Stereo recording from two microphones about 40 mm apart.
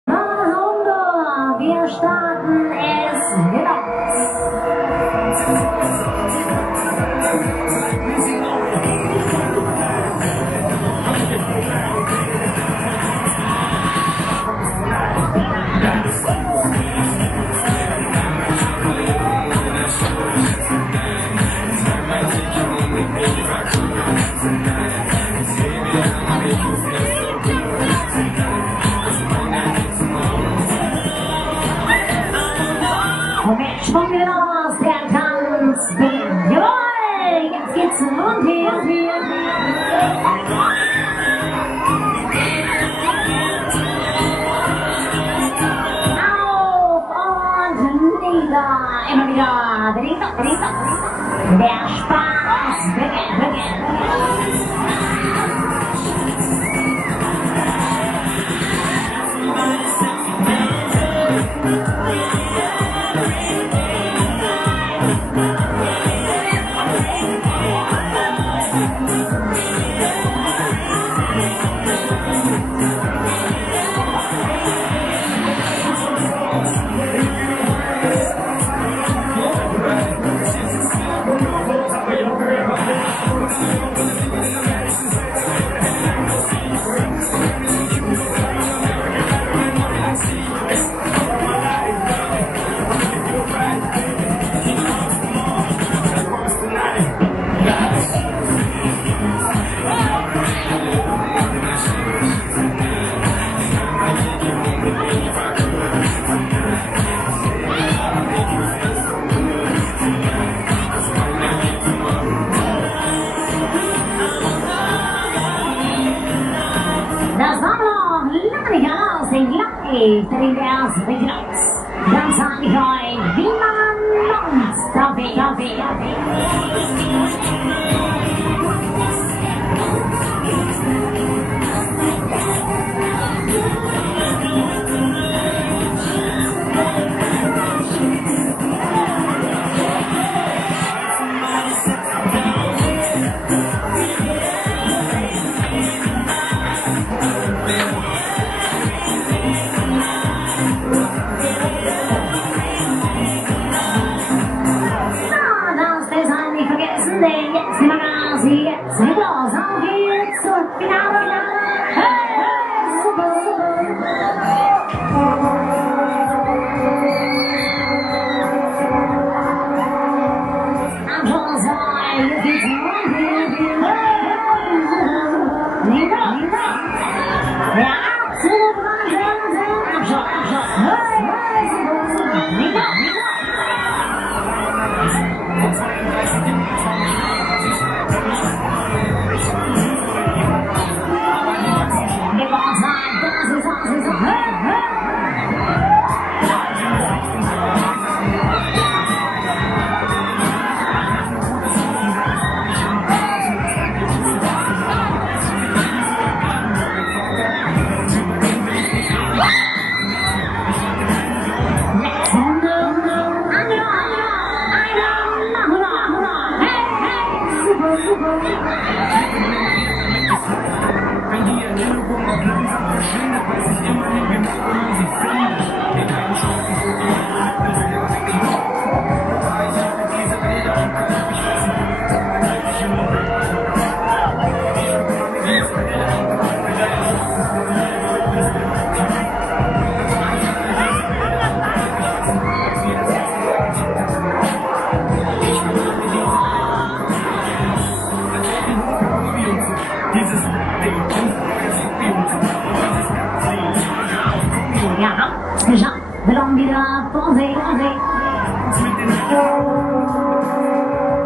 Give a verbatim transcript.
Wir starten es jetzt. Und jetzt schwungen wir los, der Tanz beginnt. Jawohl, jetzt geht's rund hier. Auf und nieder, immer wieder. Drehstock, Drehstock. Der Spaß beginnt, beginnt. Ich drehe erst richtig aus. Dann zeige ich euch, wie man uns auf Weg, auf Weg, auf Weg. Jetzt sind wir Gas, jetzt sind wir los, auf geht's zur Finale, Finale. Hey, hey, super, am Schluss, jetzt geht's rund hier. Nieder, nieder. Der absolute Wahnsinn, am Schluss, am Schluss. Hey, hey, nieder, nieder. Wenn die Erinnerung auf langsam verschwindet, weiß ich immerhin genau, wo man sie findet. Die kleinen Chancen sind die ich habe diese Bilder im Kopf, ich weiß nicht, als ich im Moment diese Bilder im Kopf, dieses ja, geschafft. Ballon wieder vor sich, vor sich.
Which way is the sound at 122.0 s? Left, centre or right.
Centre.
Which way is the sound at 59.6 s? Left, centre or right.
Right.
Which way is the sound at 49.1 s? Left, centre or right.
Centre.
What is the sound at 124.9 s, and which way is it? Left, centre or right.
A woman's voice, centre.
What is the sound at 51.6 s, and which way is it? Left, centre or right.
Music, right.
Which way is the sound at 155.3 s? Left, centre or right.
Centre.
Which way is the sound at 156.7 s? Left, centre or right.
Right.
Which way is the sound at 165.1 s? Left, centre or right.
Centre.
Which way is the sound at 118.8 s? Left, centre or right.
Right.